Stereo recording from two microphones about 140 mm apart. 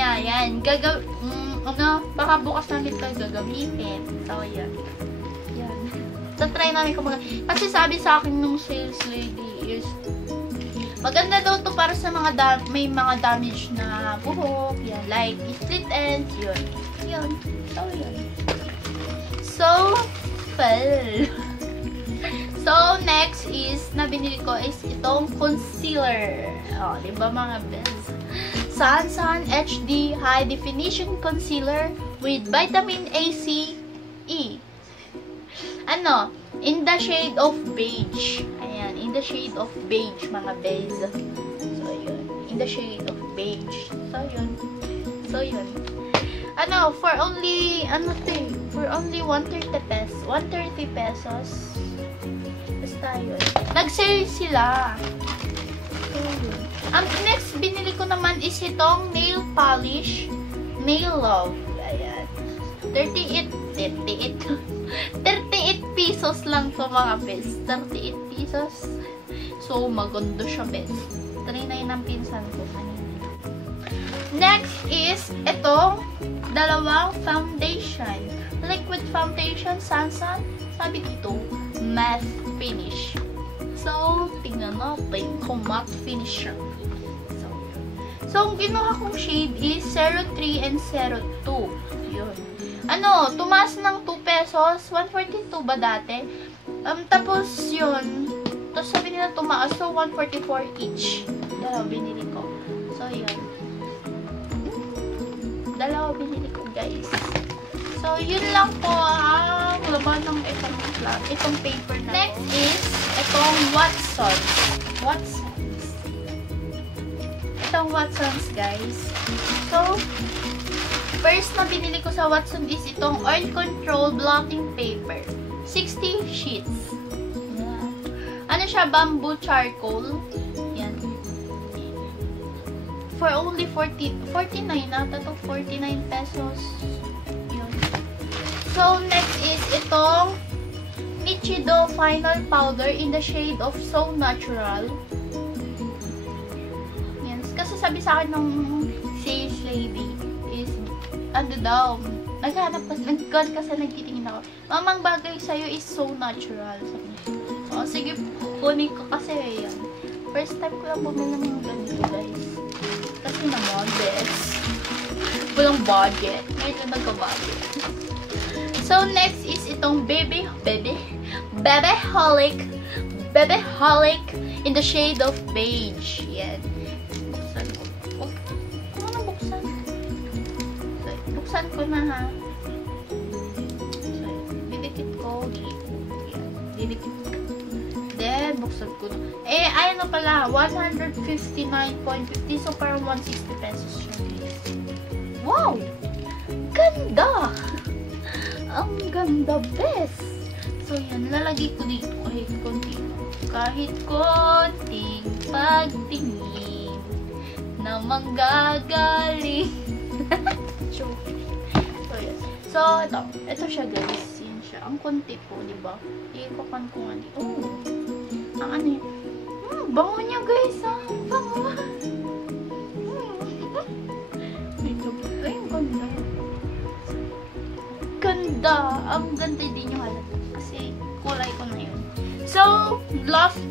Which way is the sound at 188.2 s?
Centre (ahead or behind).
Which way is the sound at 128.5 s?
Centre (ahead or behind).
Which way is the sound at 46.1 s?
5° right (ahead or behind).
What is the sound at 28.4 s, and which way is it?
Music, 5° right (ahead or behind).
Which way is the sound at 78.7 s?
10° right (ahead or behind).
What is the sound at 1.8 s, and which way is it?
Speech, 5° right (ahead or behind).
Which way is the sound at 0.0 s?
5° right (ahead or behind).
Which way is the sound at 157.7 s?
5° right (ahead or behind).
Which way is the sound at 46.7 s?
5° right (ahead or behind).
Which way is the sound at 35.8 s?
Centre (ahead or behind).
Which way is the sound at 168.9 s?
5° right (ahead or behind).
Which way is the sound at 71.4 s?
10° right (ahead or behind).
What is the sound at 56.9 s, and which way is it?
Speech, 10° right (ahead or behind).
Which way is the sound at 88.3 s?
5° right (ahead or behind).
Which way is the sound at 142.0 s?
15° right (ahead or behind).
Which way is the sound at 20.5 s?
Centre (ahead or behind).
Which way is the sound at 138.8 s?
15° right (ahead or behind).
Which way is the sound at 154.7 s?
5° right (ahead or behind).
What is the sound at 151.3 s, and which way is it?
A woman's voice, 5° right (ahead or behind).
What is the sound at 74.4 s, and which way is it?
A child's voice, 10° right (ahead or behind).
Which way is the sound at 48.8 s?
5° right (ahead or behind).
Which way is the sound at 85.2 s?
5° right (ahead or behind).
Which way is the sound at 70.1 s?
Centre (ahead or behind).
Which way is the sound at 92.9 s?
5° right (ahead or behind).